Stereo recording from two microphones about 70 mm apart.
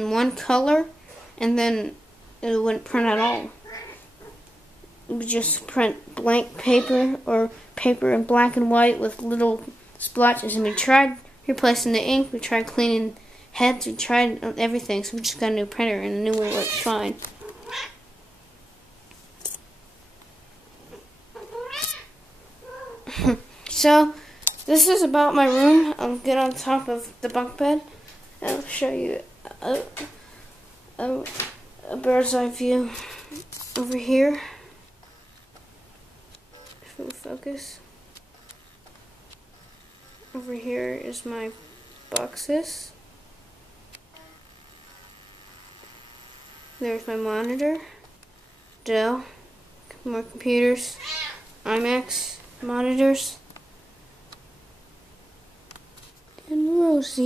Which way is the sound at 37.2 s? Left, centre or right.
Centre.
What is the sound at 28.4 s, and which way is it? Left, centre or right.
Speech, left.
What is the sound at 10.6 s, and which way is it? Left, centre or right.
Speech, centre.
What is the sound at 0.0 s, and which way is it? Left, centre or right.
Speech, centre.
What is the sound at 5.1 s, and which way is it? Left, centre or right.
Speech, centre.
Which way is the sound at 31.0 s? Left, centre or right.
Centre.